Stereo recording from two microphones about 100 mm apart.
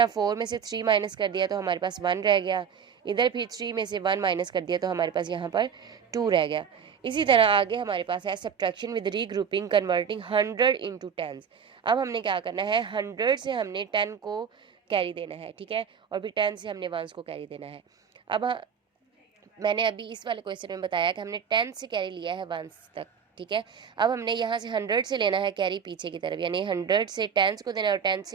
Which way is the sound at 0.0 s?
40° right (ahead or behind).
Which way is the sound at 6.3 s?
55° right (ahead or behind).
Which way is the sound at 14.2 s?
40° right (ahead or behind).